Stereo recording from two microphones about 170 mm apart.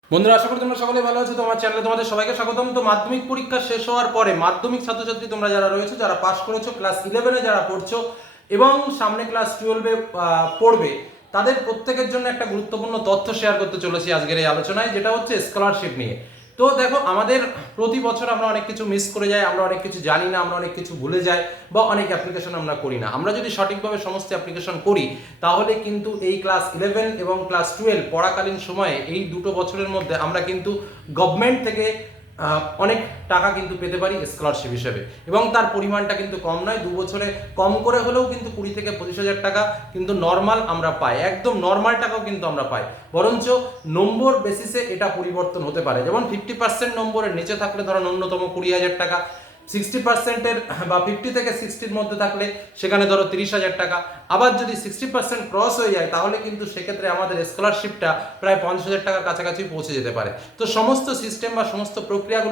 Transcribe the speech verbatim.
বন্ধুরা, আশা করি তোমরা সকলে ভালো আছো। তোমার চ্যানেলে তোমাদের সবাইকে স্বাগতম। তো মাধ্যমিক পরীক্ষা শেষ হওয়ার পরে মাধ্যমিক ছাত্রছাত্রী তোমরা যারা রয়েছে, যারা পাস করেছো, ক্লাস ইলেভেনে যারা পড়ছো এবং সামনে ক্লাস টুয়েলভে পড়বে, তাদের প্রত্যেকের জন্য একটা গুরুত্বপূর্ণ তথ্য শেয়ার করতে চলেছি আজকের এই আলোচনায়, যেটা হচ্ছে স্কলারশিপ নিয়ে। তো দেখো, আমাদের প্রতি বছর আমরা অনেক কিছু মিস করে যাই, আমরা অনেক কিছু জানি না, আমরা অনেক কিছু ভুলে যাই, বা অনেক অ্যাপ্লিকেশন আমরা করি না। আমরা যদি সঠিকভাবে সমস্ত অ্যাপ্লিকেশন করি, তাহলে কিন্তু এই ক্লাস ইলেভেন এবং ক্লাস টুয়েলভ পড়াকালীন সময়ে এই দুটো বছরের মধ্যে আমরা কিন্তু গভর্নমেন্ট থেকে অনেক টাকা কিন্তু পেতে পারি স্কলারশিপ হিসেবে, এবং তার পরিমাণটা কিন্তু কম নয়। দু বছরে কম করে হলেও কিন্তু কুড়ি থেকে পঁচিশ হাজার টাকা কিন্তু নর্মাল আমরা পাই, একদম নর্মাল টাকাও কিন্তু আমরা পাই। বরঞ্চ নম্বর বেসিসে এটা পরিবর্তন হতে পারে। যেমন ফিফটি পার্সেন্ট নম্বরের নিচে থাকলে ধরো ন্যূনতম কুড়ি হাজার টাকা, সিক্সটি পার্সেন্টের বা ফিফটি থেকে সিক্সটির মধ্যে থাকলে সেখানে ধরো তিরিশ হাজার টাকা। আবার যদি সিক্সটি পার্সেন্ট ক্রস হয়ে যায়, তাহলে কিন্তু সেক্ষেত্রে আমাদের স্কলারশিপটা প্রায় পঞ্চাশ হাজার টাকার কাছাকাছি পৌঁছে যেতে পারে। তো সমস্ত সিস্টেম বা সমস্ত প্রক্রিয়াগুলো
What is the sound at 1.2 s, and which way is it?
A man's voice, 10° right (ahead or behind).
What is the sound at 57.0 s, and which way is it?
A man's voice, 5° left (ahead or behind).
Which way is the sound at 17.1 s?
5° right (ahead or behind).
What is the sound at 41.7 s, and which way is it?
A man's voice, centre (ahead or behind).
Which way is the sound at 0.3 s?
30° right (ahead or behind).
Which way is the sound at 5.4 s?
5° left (ahead or behind).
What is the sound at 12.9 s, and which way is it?
A man's voice, centre (ahead or behind).